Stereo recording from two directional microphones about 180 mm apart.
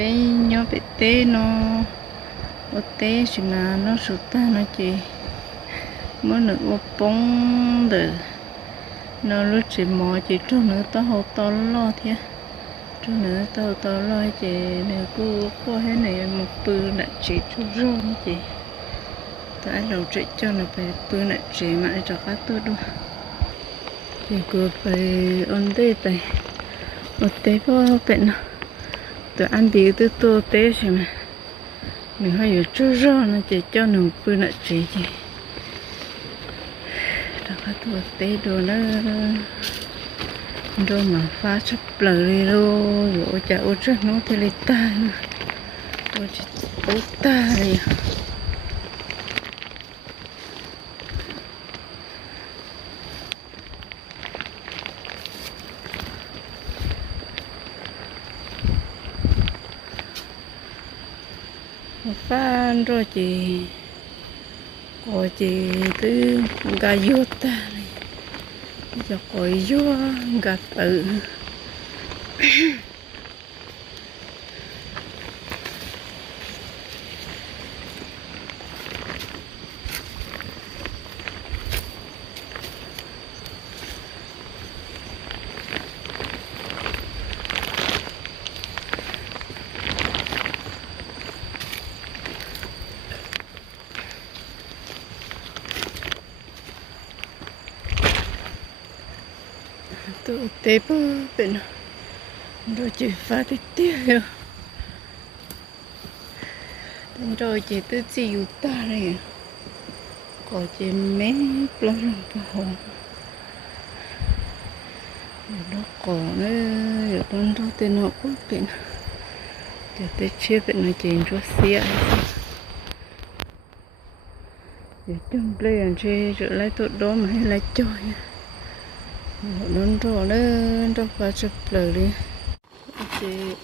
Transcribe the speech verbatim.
Peño peteno ote mà nó sụt ta nó chị mới được một bông được nó lúc chỉ mò chị cho nữa tao hậu to lo thế cho nữa tao tao lo chị nếu cô có hết này một bự đã chỉ cho rôm chị tại đầu chị cho nó phải bự đã chỉ mà cho các tôi luôn thì cô phải ổn định tại một tế bao bệnh nào tôi ăn đi từ tô tế xem mà mình hay ở chỗ rô nó chỉ cho nó bự nợ chỉ chị đó có tô tế đồ nó đồ mà pha sắp lờ đi rồi rồi chả ô trước nó thì lấy ta ô chỉ ô ta đi pha rồi chị có chị từ gà vô ta này cho coi vô gà tự tôi tế bơ bên rồi chị pha tí tiếc rồi rồi chị tự chịu ta này có chị mấy lo lòng hồn nó có nữa rồi con đó tên họ cũng bên chị tự chia bên này chị cho xe để trong đây anh chị rồi lấy tụi đó mà hay lấy cho nó rồi nó nó phải chụp lời đi chị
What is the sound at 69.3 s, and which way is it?
Speech, centre (ahead or behind).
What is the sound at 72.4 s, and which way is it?
Speech, 20° left (ahead or behind).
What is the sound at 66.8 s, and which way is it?
Speech, 5° right (ahead or behind).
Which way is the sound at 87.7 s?
30° left (ahead or behind).